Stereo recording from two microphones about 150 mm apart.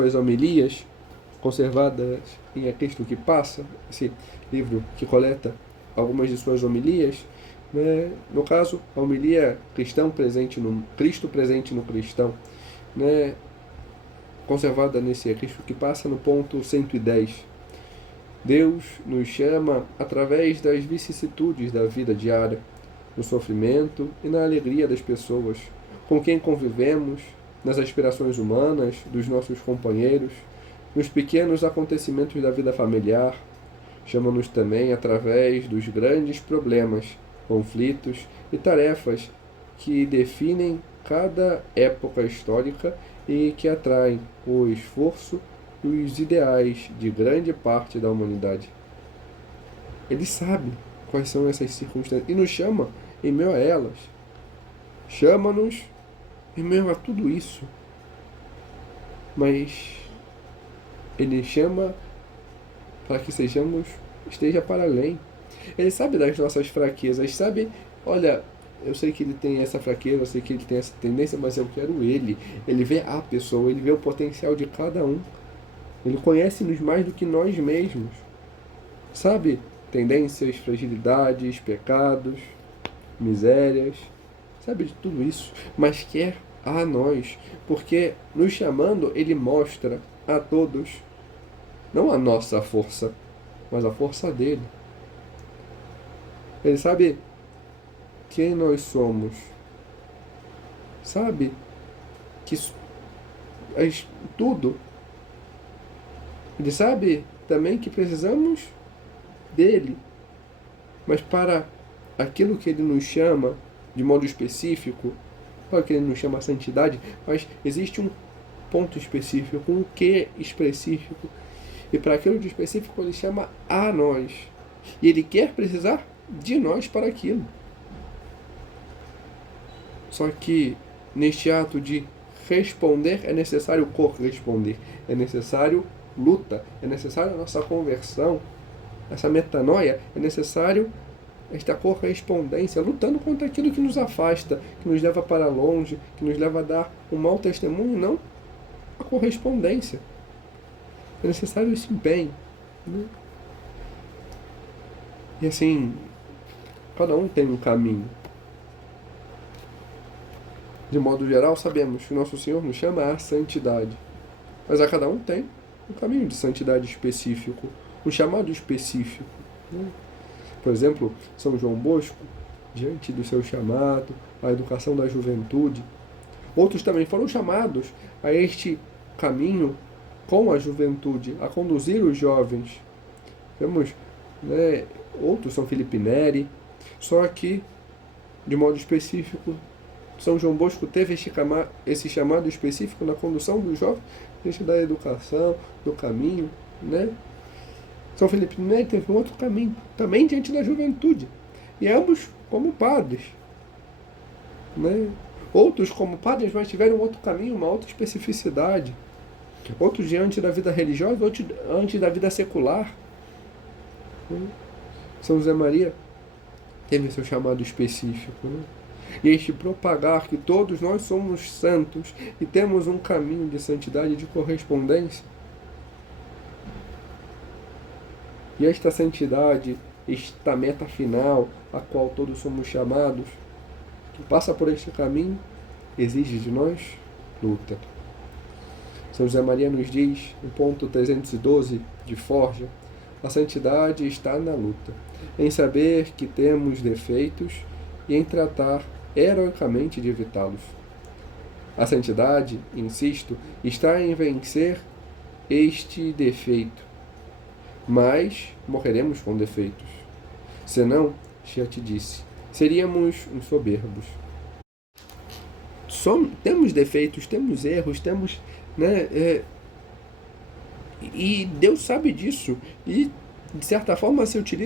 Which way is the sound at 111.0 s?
65° left (ahead or behind).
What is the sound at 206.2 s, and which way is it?
Speech, 55° left (ahead or behind).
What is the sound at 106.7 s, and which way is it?
Speech, 55° left (ahead or behind).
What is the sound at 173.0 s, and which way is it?
Speech, 60° left (ahead or behind).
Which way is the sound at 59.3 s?
65° left (ahead or behind).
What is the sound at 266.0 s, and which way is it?
Speech, 60° left (ahead or behind).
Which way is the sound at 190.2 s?
55° left (ahead or behind).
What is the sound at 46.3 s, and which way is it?
Speech, 75° left (ahead or behind).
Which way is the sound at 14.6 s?
65° left (ahead or behind).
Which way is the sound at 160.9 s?
65° left (ahead or behind).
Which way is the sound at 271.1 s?
65° left (ahead or behind).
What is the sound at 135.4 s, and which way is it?
Speech, 75° left (ahead or behind).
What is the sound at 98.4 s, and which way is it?
Speech, 55° left (ahead or behind).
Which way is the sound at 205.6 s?
60° left (ahead or behind).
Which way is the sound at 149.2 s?
65° left (ahead or behind).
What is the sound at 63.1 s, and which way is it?
Speech, 65° left (ahead or behind).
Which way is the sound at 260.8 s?
70° left (ahead or behind).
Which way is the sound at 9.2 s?
70° left (ahead or behind).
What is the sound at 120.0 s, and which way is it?
Speech, 65° left (ahead or behind).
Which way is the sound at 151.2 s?
55° left (ahead or behind).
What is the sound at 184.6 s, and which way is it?
Speech, 70° left (ahead or behind).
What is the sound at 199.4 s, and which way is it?
Speech, 65° left (ahead or behind).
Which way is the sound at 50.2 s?
65° left (ahead or behind).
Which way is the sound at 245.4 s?
60° left (ahead or behind).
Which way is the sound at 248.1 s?
65° left (ahead or behind).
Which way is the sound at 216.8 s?
65° left (ahead or behind).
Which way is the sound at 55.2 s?
65° left (ahead or behind).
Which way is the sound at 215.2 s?
60° left (ahead or behind).